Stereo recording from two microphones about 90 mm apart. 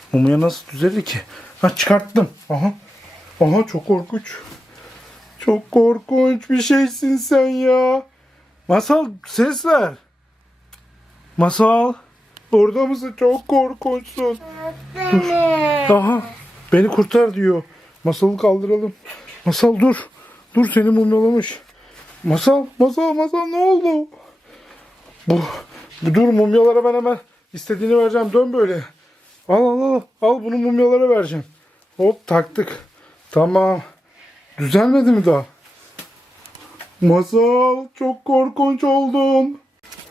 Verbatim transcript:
Mumya nasıl düzeldi ki? Ha, çıkarttım. Aha. Aha, çok korkunç. Çok korkunç bir şeysin sen ya. Masal, ses ver. Masal. Orada mısın? Çok korkunçsun. Dur. Aha. Beni kurtar diyor. Masalı kaldıralım. Masal dur. Dur, seni mumyalamış. Masal, masal, masal, ne oldu? Bu, bu dur, mumyalara ben hemen istediğini vereceğim. Dön böyle. Al al al. Al, bunu mumyalara vereceğim. Hop, taktık. Tamam. Düzelmedi mi daha? Masal, çok korkunç oldun.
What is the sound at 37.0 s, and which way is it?
Speech, centre (ahead or behind).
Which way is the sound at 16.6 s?
10° left (ahead or behind).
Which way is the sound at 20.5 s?
20° left (ahead or behind).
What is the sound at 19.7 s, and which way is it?
Speech, 15° left (ahead or behind).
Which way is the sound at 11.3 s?
10° left (ahead or behind).